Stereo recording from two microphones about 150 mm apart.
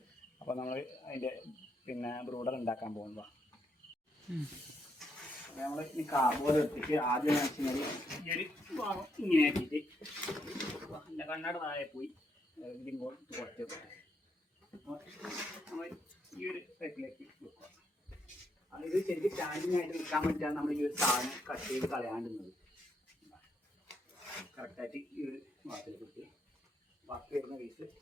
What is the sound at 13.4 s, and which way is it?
Speech, 20° left (ahead or behind).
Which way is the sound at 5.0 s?
Centre (ahead or behind).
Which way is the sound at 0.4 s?
15° left (ahead or behind).